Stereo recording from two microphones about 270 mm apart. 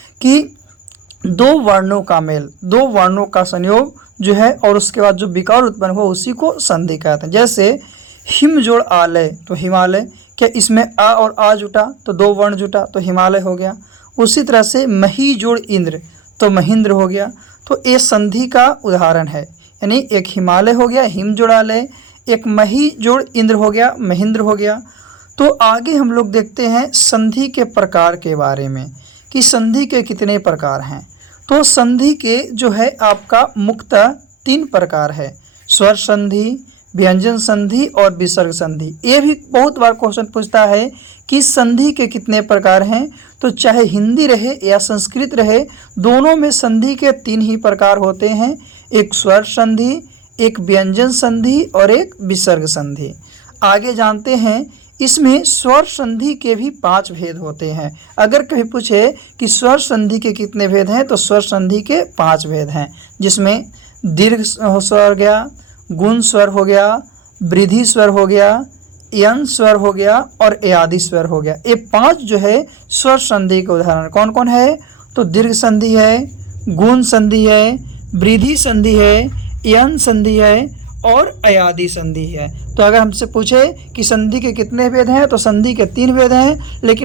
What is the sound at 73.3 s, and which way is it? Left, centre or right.
Speech, right.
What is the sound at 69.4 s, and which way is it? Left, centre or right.
A woman's voice, centre.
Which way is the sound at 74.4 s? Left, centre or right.
Centre.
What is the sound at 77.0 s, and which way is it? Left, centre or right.
A woman's voice, centre.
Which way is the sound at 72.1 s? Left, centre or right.
Centre.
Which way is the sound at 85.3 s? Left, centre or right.
Centre.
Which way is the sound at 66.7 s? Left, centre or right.
Centre.